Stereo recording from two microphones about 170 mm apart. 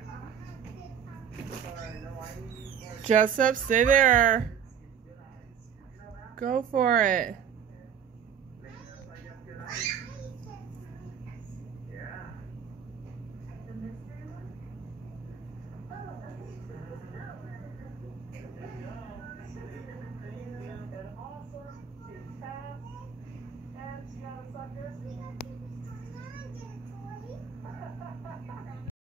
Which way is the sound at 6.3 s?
55° right (ahead or behind).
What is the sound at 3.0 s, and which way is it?
Speech, 45° right (ahead or behind).